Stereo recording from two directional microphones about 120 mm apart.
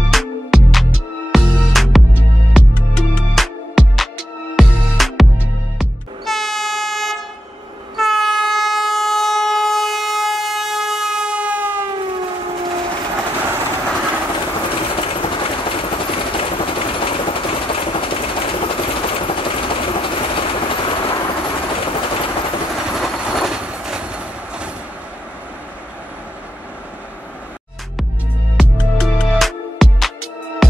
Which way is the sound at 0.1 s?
Centre (ahead or behind).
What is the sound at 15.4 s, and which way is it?
Vehicle, 45° left (ahead or behind).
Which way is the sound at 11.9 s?
40° right (ahead or behind).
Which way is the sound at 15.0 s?
45° left (ahead or behind).